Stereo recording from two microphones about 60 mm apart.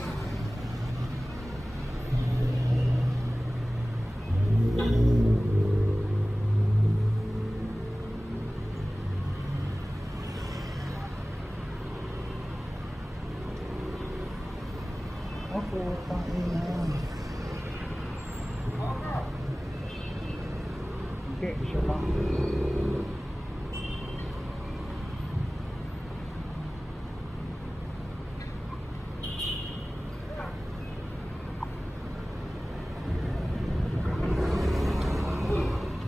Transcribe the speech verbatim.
Opo, pang-ina. Okay, siya lang.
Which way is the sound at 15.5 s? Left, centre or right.
Centre.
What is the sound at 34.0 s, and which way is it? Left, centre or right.
Vehicle, centre.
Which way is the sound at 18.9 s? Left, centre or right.
Centre.